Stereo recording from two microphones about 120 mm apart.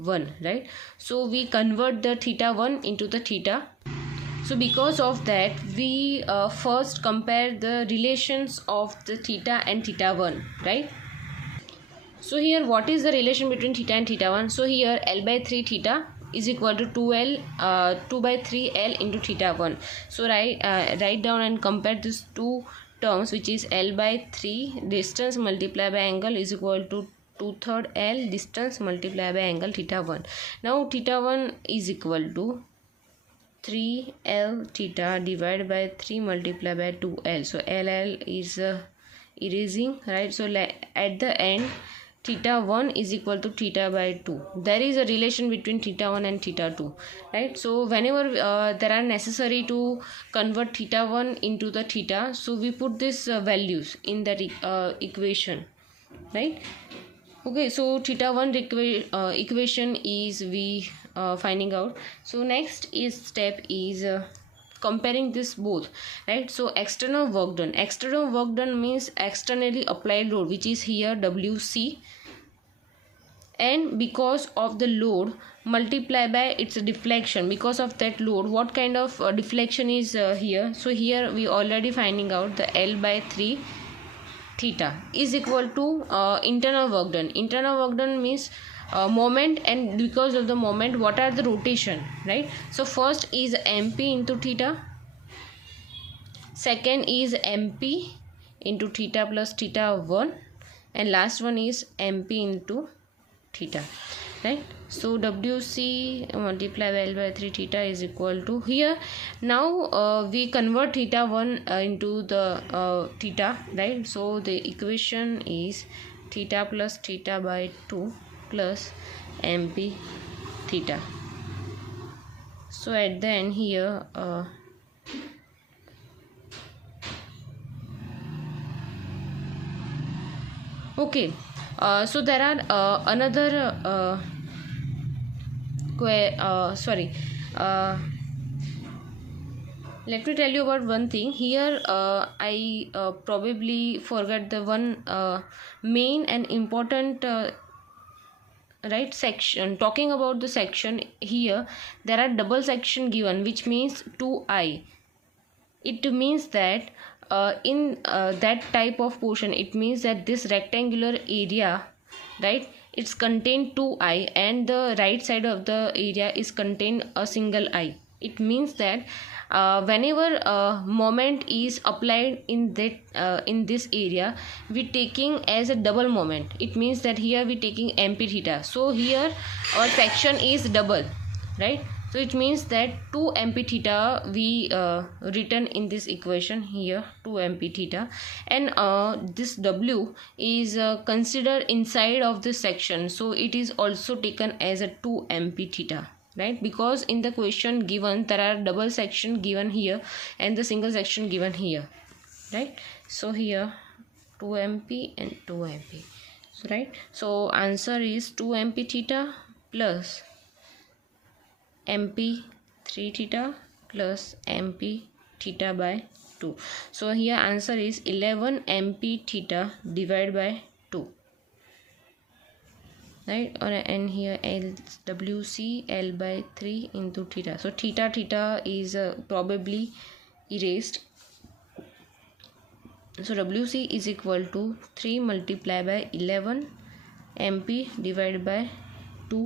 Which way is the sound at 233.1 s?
35° right (ahead or behind).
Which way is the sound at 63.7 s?
35° right (ahead or behind).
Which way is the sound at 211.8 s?
35° right (ahead or behind).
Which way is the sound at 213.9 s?
35° right (ahead or behind).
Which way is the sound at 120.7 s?
60° right (ahead or behind).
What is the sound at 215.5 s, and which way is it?
Speech, 45° right (ahead or behind).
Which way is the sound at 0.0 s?
30° right (ahead or behind).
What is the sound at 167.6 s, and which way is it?
A woman's voice, 45° right (ahead or behind).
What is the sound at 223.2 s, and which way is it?
Speech, 40° right (ahead or behind).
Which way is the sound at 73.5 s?
35° right (ahead or behind).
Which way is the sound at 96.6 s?
35° right (ahead or behind).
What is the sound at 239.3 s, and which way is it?
Speech, 70° right (ahead or behind).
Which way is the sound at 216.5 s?
35° right (ahead or behind).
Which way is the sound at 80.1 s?
70° right (ahead or behind).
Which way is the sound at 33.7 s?
25° right (ahead or behind).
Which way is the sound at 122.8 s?
30° right (ahead or behind).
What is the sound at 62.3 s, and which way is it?
Speech, 70° right (ahead or behind).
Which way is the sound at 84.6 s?
30° right (ahead or behind).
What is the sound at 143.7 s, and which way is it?
Speech, 25° right (ahead or behind).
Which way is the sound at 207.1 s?
35° right (ahead or behind).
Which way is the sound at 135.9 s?
30° right (ahead or behind).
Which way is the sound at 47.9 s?
30° right (ahead or behind).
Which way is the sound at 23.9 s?
25° right (ahead or behind).